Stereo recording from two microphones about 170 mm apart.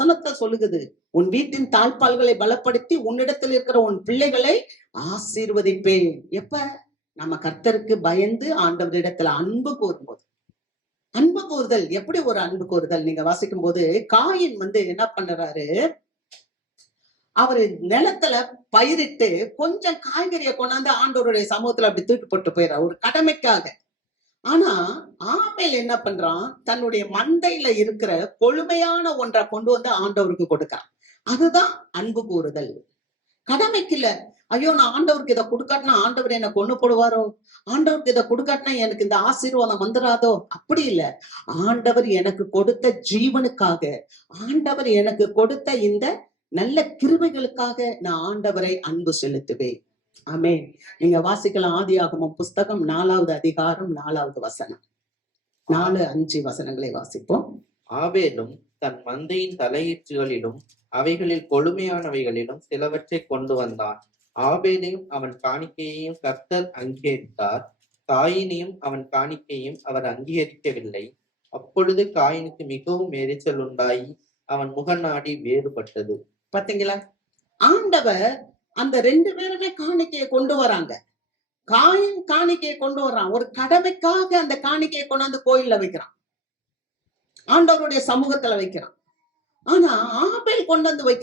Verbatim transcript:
வசனத்தை சொல்லுகிறது, உன் வீட்டின் தாழ்பால்களை பலப்படுத்தி உன்னிடத்தில் இருக்கிற உன் பிள்ளைகளை ஆசீர்வதிப்பேன். எப்ப? நம்ம கர்த்தருக்கு பயந்து ஆண்டவரிடத்துல அன்பு கூறும்போது. அன்பு கூறுதல் எப்படி ஒரு அன்பு கூறுதல்? நீங்க வாசிக்கும் போது காயின் வந்து என்ன பண்றாரு, அவரு நிலத்துல பயிரிட்டு கொஞ்சம் காய்கறியை கொண்டாந்து ஆண்டவருடைய சமூகத்துல அப்படி தூக்கி போட்டு போயிடறார் ஒரு கடமைக்காக. ஆனா ஆபேல் என்ன பண்றான், தன்னுடைய மந்தையில இருக்கிற கொழுமையான ஒன்றை கொண்டு வந்து ஆண்டவருக்கு கொடுக்கான். அதுதான் அன்பு கூறுதல். கடமைக்கு இல்ல, ஐயோ நான் ஆண்டவருக்கு இதை கொடுக்காட்டினா ஆண்டவர் என்ன கொண்டு போடுவாரோ, ஆண்டவருக்கு இதை கொடுக்காட்டினா எனக்கு இந்த ஆசீர்வாதம் வந்துடாதோ, அப்படி இல்லை. ஆண்டவர் எனக்கு கொடுத்த ஜீவனுக்காக, ஆண்டவர் எனக்கு கொடுத்த இந்த நல்ல கிருபைகளுக்காக நான் ஆண்டவரை அன்பு செலுத்துவேன். ஆமென். நீங்க வாசிக்கலாம் ஆதியாகமம் புஸ்தகம் நாலாவது அதிகாரம் நாலாவது வசனம், நாலு அஞ்சு வசனங்களை வாசிப்போம். ஆபேலும் தன் மந்தையின் தலையீற்றுகளிலும் அவைகளில் கொழுமையானவைகளிலும் சிலவற்றை கொண்டு வந்தான். ஆபேலையும் அவன் காணிக்கையையும் கர்த்தர் அங்கீகரித்தார், காயினையும் அவன் காணிக்கையும் அவர் அங்கீகரிக்கவில்லை. அப்பொழுது காயினுக்கு மிகவும் எரிச்சல் உண்டாயி அவன் முகநாடி வேறுபட்டது. பாத்தீங்களா, ஆண்டவர் அந்த ரெண்டு பேருமே காணிக்கையை கொண்டு வராங்க. காயின் காணிக்கையை கொண்டு வர்றான், ஒரு கடமைக்காக அந்த காணிக்கையை கொண்டாந்து கோயில்ல வைக்கிறான், ஆண்டவருடைய சமூகத்துல வைக்கிறான். ஆனா ஆபேல் கொண்டு வந்து வைக்க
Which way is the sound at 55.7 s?
40° left (ahead or behind).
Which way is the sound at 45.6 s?
40° left (ahead or behind).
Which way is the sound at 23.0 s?
40° left (ahead or behind).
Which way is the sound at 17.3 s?
40° left (ahead or behind).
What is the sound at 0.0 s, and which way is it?
Speech, 40° left (ahead or behind).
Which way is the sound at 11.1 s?
40° left (ahead or behind).